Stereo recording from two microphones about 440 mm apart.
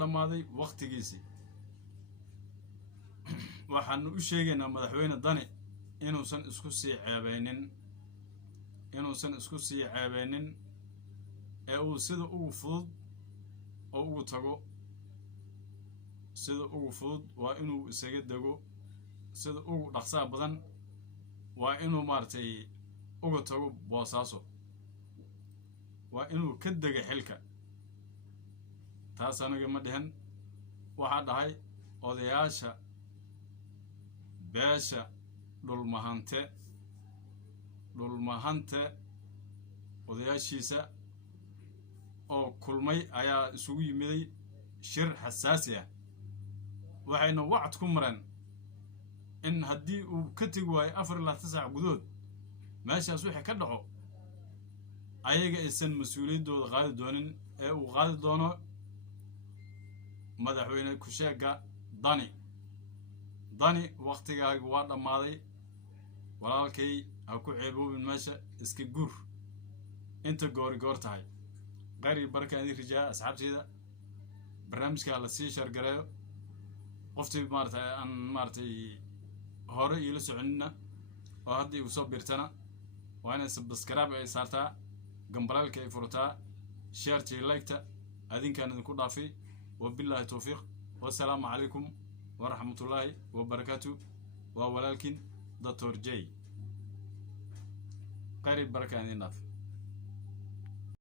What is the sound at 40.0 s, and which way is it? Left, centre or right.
A man's voice, right.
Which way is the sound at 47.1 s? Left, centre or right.
Right.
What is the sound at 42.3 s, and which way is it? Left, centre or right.
A man's voice, right.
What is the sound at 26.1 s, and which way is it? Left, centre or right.
Speech, right.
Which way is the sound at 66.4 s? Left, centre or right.
Right.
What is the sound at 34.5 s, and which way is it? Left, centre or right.
Speech, right.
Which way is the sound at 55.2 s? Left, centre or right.
Right.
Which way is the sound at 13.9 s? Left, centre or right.
Right.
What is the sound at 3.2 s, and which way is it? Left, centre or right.
Speech, right.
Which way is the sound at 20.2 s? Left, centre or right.
Right.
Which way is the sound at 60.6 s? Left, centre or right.
Right.